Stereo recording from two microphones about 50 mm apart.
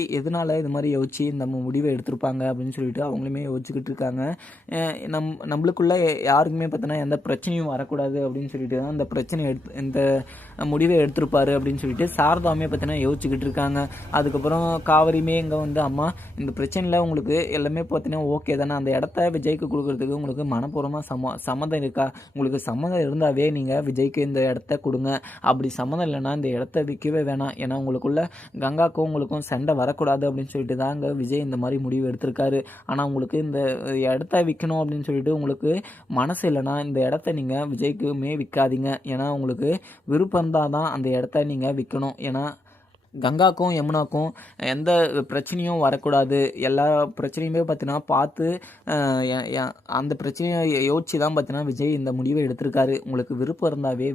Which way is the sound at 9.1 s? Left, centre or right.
Left.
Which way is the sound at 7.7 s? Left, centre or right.
Left.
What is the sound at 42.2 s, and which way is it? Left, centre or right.
A man's voice, left.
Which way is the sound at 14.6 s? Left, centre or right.
Left.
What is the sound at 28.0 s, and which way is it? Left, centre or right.
Speech, centre.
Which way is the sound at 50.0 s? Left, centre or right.
Left.